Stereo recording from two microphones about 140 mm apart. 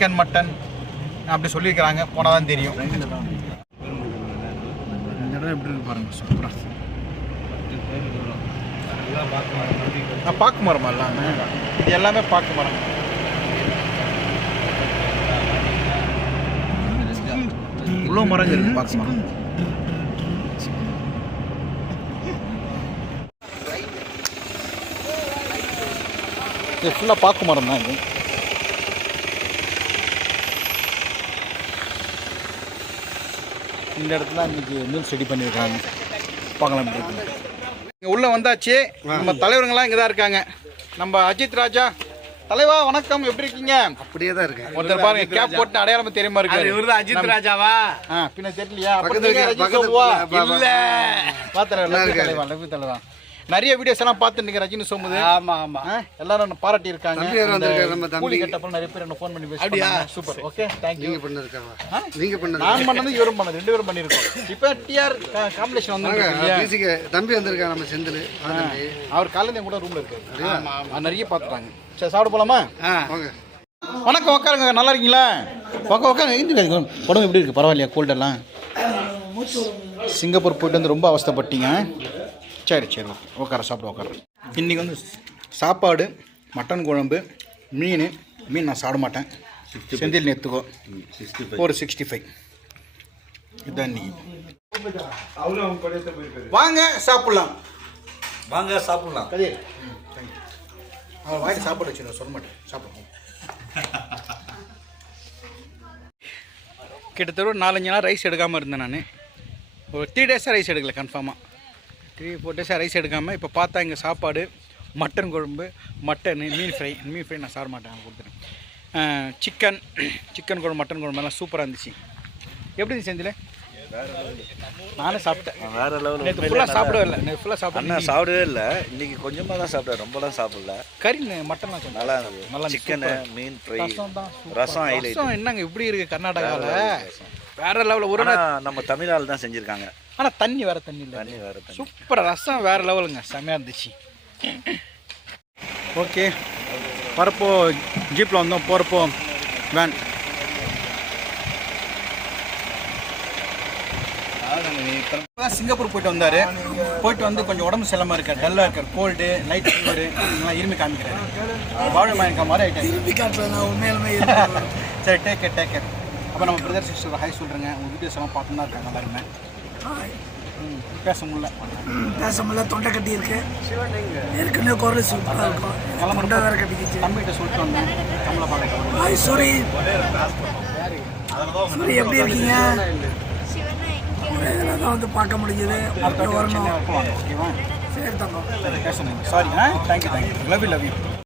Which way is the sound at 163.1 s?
25° left (ahead or behind).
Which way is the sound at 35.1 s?
40° left (ahead or behind).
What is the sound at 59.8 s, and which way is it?
Speech, 20° left (ahead or behind).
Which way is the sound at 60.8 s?
5° right (ahead or behind).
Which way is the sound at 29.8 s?
60° left (ahead or behind).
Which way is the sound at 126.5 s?
10° right (ahead or behind).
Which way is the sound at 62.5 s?
10° right (ahead or behind).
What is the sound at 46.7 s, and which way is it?
Speech, 20° left (ahead or behind).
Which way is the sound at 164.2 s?
10° right (ahead or behind).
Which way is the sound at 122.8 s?
5° left (ahead or behind).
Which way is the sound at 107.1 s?
Centre (ahead or behind).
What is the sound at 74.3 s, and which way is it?
A man's voice, 20° left (ahead or behind).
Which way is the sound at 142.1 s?
10° right (ahead or behind).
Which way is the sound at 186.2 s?
5° right (ahead or behind).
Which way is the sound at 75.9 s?
25° left (ahead or behind).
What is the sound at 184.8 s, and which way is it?
Speech, 15° left (ahead or behind).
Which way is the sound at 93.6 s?
Centre (ahead or behind).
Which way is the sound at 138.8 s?
20° left (ahead or behind).